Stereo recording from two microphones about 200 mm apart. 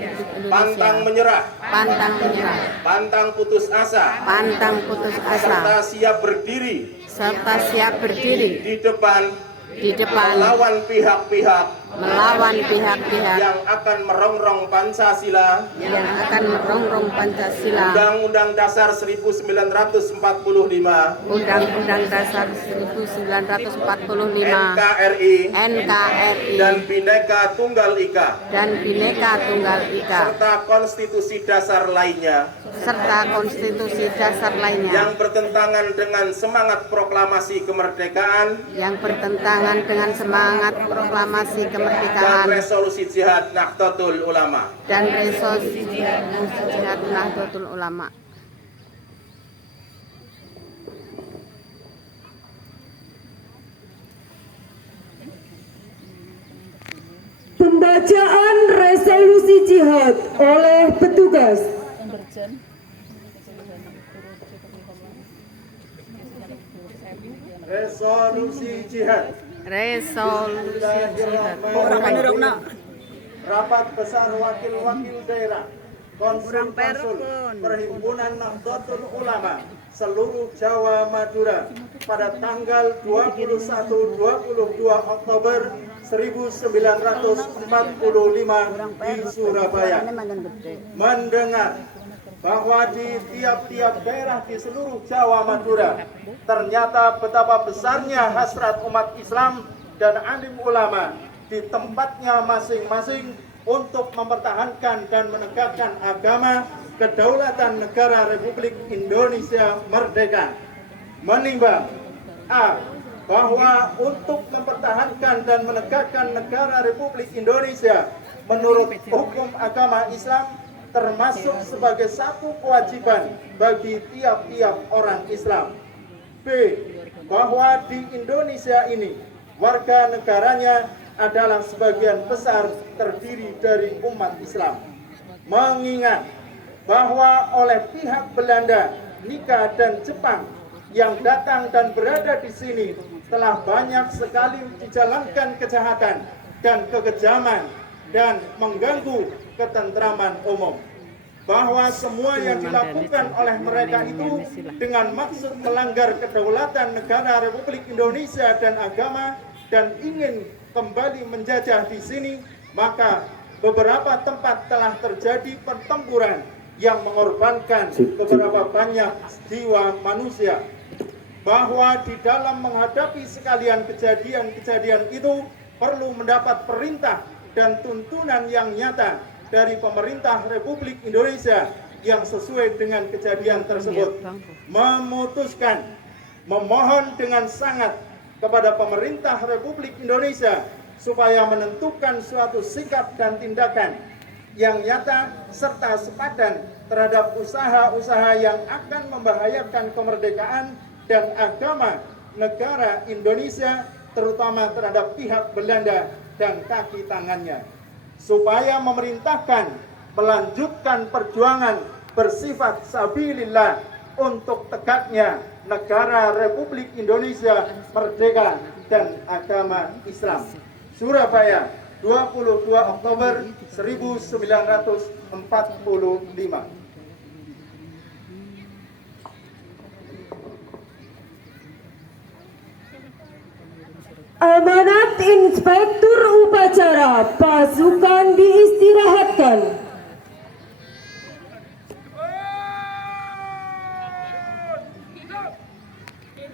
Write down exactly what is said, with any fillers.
Pantang menyerah. Pantang menyerah. Pantang putus asa. Pantang putus asa. Serta siap berdiri. Serta siap berdiri di depan di depan melawan pihak-pihak melawan pihak-pihak yang akan merongrong Pancasila yang akan merongrong Pancasila Undang-Undang Dasar seribu sembilan ratus empat puluh lima Undang-Undang Dasar seribu sembilan ratus empat puluh lima N K R I N K R I dan Bhinneka Tunggal Ika dan Bhinneka Tunggal Ika serta konstitusi dasar lainnya serta konstitusi dasar lainnya yang bertentangan dengan semangat proklamasi kemerdekaan yang bertentangan dengan semangat proklamasi kemerdekaan dan resolusi Jihad Nahdlatul Ulama dan resolusi Jihad Nahdlatul Ulama. Pembacaan resolusi jihad oleh petugas. Resolusi jihad. Resolusi jihad. Rapat besar wakil-wakil daerah, konsul-konsul Perhimpunan Nahdlatul Ulama seluruh Jawa Madura pada tanggal dua puluh satu dua puluh dua Oktober seribu sembilan ratus empat puluh lima di Surabaya mendengar bahwa di tiap-tiap daerah di seluruh Jawa Madura ternyata betapa besarnya hasrat umat Islam dan alim ulama di tempatnya masing-masing untuk mempertahankan dan menegakkan agama kedaulatan negara Republik Indonesia merdeka. Menimbang A. bahwa untuk mempertahankan dan menegakkan negara Republik Indonesia menurut hukum agama Islam termasuk sebagai satu kewajiban bagi tiap-tiap orang Islam. B. bahwa di Indonesia ini warga negaranya adalah sebagian besar terdiri dari umat Islam. Mengingat bahwa oleh pihak Belanda, Nika dan Jepang yang datang dan berada di sini telah banyak sekali dijalankan kejahatan dan kekejaman dan mengganggu ketentraman umum. Bahwa semua yang dilakukan oleh mereka itu dengan maksud melanggar kedaulatan negara Republik Indonesia dan agama dan ingin kembali menjajah di sini, maka beberapa tempat telah terjadi pertempuran yang mengorbankan beberapa banyak jiwa manusia. Bahwa di dalam menghadapi sekalian kejadian-kejadian itu perlu mendapat perintah dan tuntunan yang nyata dari pemerintah Republik Indonesia yang sesuai dengan kejadian tersebut. Memutuskan memohon dengan sangat kepada pemerintah Republik Indonesia supaya menentukan suatu sikap dan tindakan yang nyata serta sepadan terhadap usaha-usaha yang akan membahayakan kemerdekaan dan agama negara Indonesia, terutama terhadap pihak Belanda dan kaki tangannya, supaya memerintahkan melanjutkan perjuangan bersifat sabilillah untuk tegaknya negara Republik Indonesia merdeka dan agama Islam. Surabaya, dua puluh dua Oktober seribu sembilan ratus empat puluh lima. Amanat Inspektur Upacara pasukan diistirahatkan.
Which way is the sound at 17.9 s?
55° right (ahead or behind).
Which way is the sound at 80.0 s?
50° right (ahead or behind).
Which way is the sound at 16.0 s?
20° right (ahead or behind).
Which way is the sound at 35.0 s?
55° right (ahead or behind).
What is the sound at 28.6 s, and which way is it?
A woman's voice, 15° right (ahead or behind).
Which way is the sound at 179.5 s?
45° right (ahead or behind).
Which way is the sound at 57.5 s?
45° right (ahead or behind).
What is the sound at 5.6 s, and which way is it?
A man's voice, 55° right (ahead or behind).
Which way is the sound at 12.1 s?
20° right (ahead or behind).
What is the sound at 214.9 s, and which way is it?
A man's voice, centre (ahead or behind).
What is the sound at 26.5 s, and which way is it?
Speech, 55° right (ahead or behind).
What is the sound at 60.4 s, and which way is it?
A woman's voice, 50° right (ahead or behind).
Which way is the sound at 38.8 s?
15° right (ahead or behind).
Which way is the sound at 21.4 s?
10° right (ahead or behind).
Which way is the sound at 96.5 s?
15° right (ahead or behind).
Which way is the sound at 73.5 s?
50° right (ahead or behind).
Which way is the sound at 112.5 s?
50° right (ahead or behind).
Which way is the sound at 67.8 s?
50° right (ahead or behind).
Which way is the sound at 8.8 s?
55° right (ahead or behind).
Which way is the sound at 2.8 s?
55° right (ahead or behind).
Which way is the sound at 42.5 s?
55° right (ahead or behind).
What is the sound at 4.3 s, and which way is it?
A woman's voice, 15° right (ahead or behind).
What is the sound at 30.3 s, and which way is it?
Speech, 55° right (ahead or behind).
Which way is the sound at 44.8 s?
15° right (ahead or behind).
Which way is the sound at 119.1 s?
55° right (ahead or behind).